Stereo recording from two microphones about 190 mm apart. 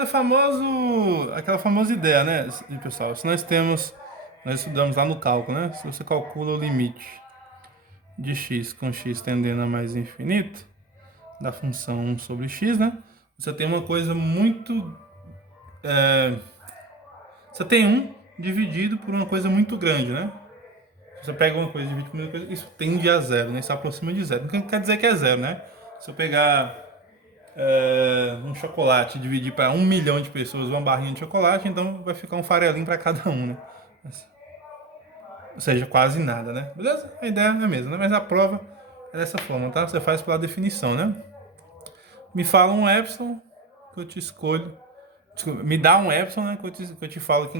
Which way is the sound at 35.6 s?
55° right (ahead or behind).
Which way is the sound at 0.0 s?
60° right (ahead or behind).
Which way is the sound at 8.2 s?
50° right (ahead or behind).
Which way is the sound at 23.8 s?
55° right (ahead or behind).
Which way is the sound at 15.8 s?
60° right (ahead or behind).